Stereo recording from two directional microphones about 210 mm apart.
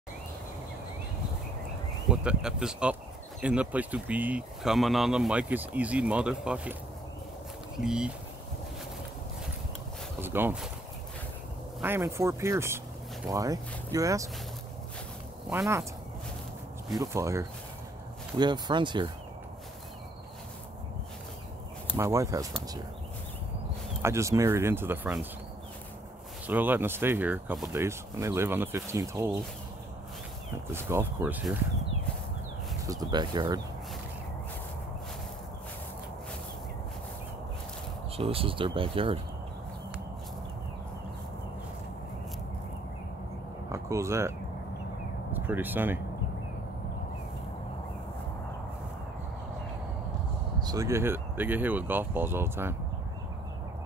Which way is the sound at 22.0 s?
15° right (ahead or behind).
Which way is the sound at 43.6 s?
15° right (ahead or behind).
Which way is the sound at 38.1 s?
25° right (ahead or behind).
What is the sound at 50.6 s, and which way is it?
Speech, 15° right (ahead or behind).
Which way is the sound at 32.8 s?
20° right (ahead or behind).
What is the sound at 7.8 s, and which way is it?
Speech, 5° right (ahead or behind).